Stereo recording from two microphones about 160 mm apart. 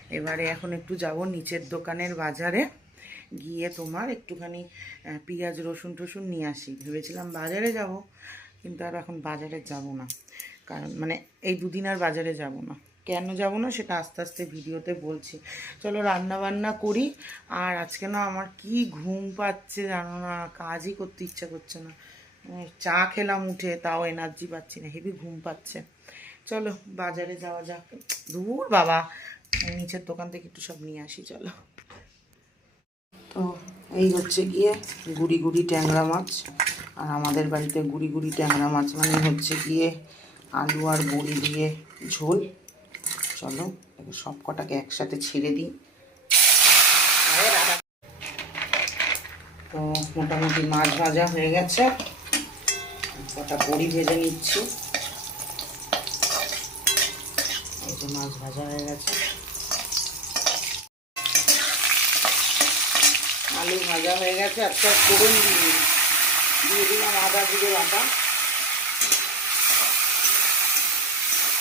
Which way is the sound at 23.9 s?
15° right (ahead or behind).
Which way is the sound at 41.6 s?
55° left (ahead or behind).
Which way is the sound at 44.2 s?
15° left (ahead or behind).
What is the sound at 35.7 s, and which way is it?
Speech, 10° left (ahead or behind).